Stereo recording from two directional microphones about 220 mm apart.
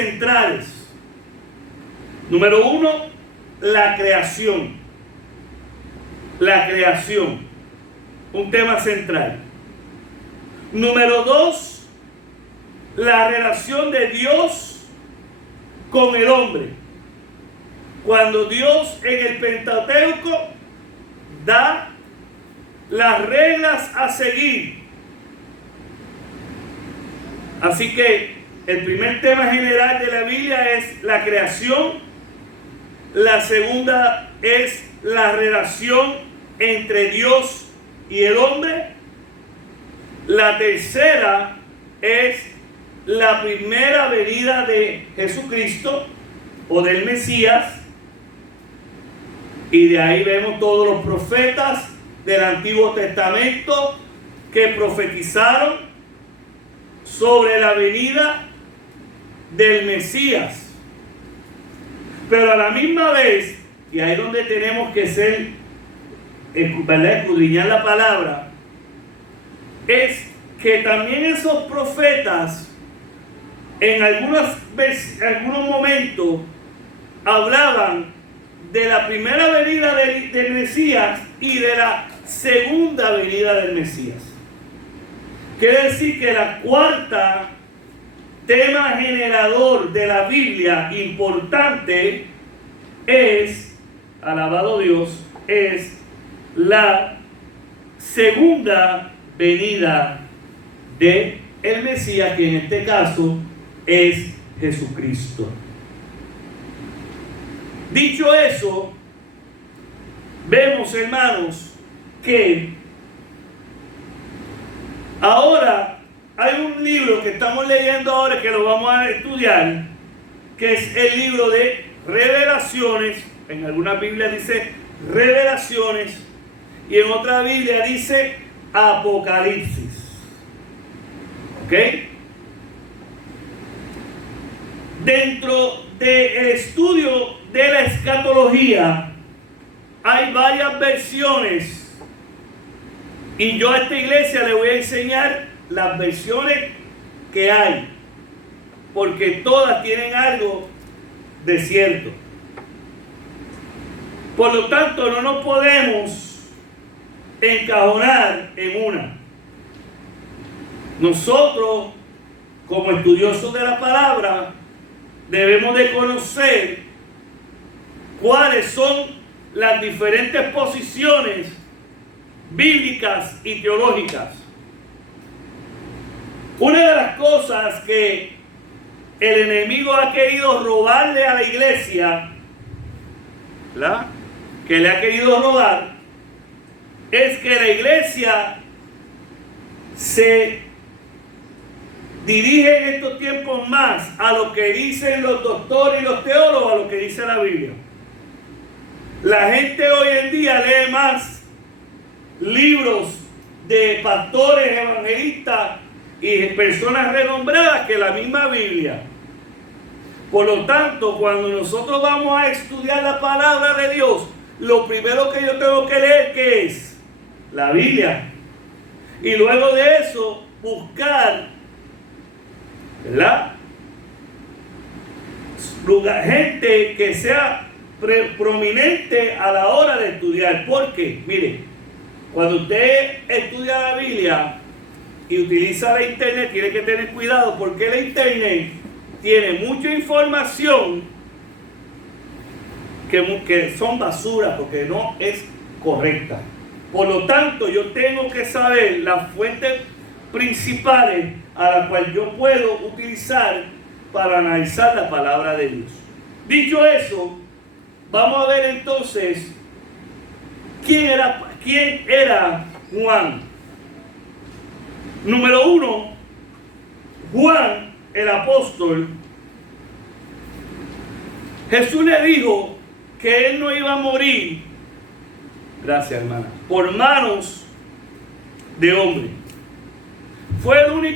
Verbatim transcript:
centrales. Número uno, la creación. La creación. Un tema central. Número dos, la relación de Dios con el hombre. Cuando Dios en el Pentateuco da las reglas a seguir. Así que el primer tema general de la Biblia es la creación. La segunda es la relación entre Dios y el hombre. La tercera es la primera venida de Jesucristo o del Mesías. Y de ahí vemos todos los profetas del Antiguo Testamento que profetizaron sobre la venida del Mesías. Pero a la misma vez, y ahí es donde tenemos que ser, ¿verdad?, escudriñar la palabra, es que también esos profetas en algunas veces, en algunos momentos hablaban de la primera venida del, del Mesías y de la segunda venida del Mesías. Quiere decir que la cuarta tema generador de la Biblia importante es, alabado Dios, es la segunda venida de el Mesías, que en este caso es Jesucristo. Dicho eso, vemos, hermanos, que ahora hay un libro que estamos leyendo ahora, que lo vamos a estudiar, que es el libro de Revelaciones. En alguna Biblia dice Revelaciones y en otra Biblia dice Apocalipsis. ¿Ok? Dentro del estudio de la escatología hay varias versiones, y yo a esta iglesia le voy a enseñar las versiones que hay, porque todas tienen algo de cierto. Por lo tanto, no nos podemos encajonar en una. Nosotros, como estudiosos de la palabra, debemos de conocer cuáles son las diferentes posiciones bíblicas y teológicas. Una de las cosas que el enemigo ha querido robarle a la iglesia, ¿verdad?, que le ha querido robar, es que la iglesia se dirige en estos tiempos más a lo que dicen los doctores y los teólogos, a lo que dice la Biblia. La gente hoy en día lee más libros de pastores, evangelistas y personas renombradas que la misma Biblia. Por lo tanto, cuando nosotros vamos a estudiar la palabra de Dios, lo primero que yo tengo que leer, ¿qué es? La Biblia. Y luego de eso, buscar, ¿verdad?, gente que sea prominente a la hora de estudiar. Porque, mire, cuando usted estudia la Biblia y utiliza la internet, tiene que tener cuidado, porque la internet tiene mucha información que, que son basura, porque no es correcta. Por lo tanto, yo tengo que saber las fuentes principales a las cuales yo puedo utilizar para analizar la palabra de Dios. Dicho eso, vamos a ver entonces quién era, quién era Juan. Número uno, Juan el apóstol. Jesús le dijo que él no iba a morir, gracias hermana, por manos de hombre. Fue el único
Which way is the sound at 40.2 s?
10° right (ahead or behind).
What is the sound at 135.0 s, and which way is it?
Speech, 10° right (ahead or behind).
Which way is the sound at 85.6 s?
15° right (ahead or behind).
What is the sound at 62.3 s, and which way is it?
A man's voice, 10° right (ahead or behind).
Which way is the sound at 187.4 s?
5° right (ahead or behind).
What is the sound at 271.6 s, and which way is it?
A man's voice, 5° right (ahead or behind).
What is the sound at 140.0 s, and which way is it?
Speech, 10° right (ahead or behind).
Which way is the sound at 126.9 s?
10° right (ahead or behind).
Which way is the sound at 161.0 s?
5° right (ahead or behind).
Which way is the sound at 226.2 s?
10° right (ahead or behind).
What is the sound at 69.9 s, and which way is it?
A man's voice, 10° right (ahead or behind).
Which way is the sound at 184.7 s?
5° right (ahead or behind).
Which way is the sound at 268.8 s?
10° right (ahead or behind).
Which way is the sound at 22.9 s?
10° right (ahead or behind).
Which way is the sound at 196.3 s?
15° right (ahead or behind).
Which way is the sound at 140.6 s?
10° right (ahead or behind).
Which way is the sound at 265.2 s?
5° right (ahead or behind).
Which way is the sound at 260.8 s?
15° right (ahead or behind).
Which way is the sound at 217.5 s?
15° right (ahead or behind).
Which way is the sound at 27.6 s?
10° right (ahead or behind).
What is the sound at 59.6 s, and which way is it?
A man's voice, 15° right (ahead or behind).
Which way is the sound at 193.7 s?
10° right (ahead or behind).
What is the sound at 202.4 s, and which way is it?
A man's voice, 15° right (ahead or behind).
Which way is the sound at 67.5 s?
10° right (ahead or behind).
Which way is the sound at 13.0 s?
10° right (ahead or behind).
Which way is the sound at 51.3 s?
15° right (ahead or behind).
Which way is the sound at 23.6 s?
15° right (ahead or behind).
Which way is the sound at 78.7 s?
10° right (ahead or behind).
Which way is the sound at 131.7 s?
10° right (ahead or behind).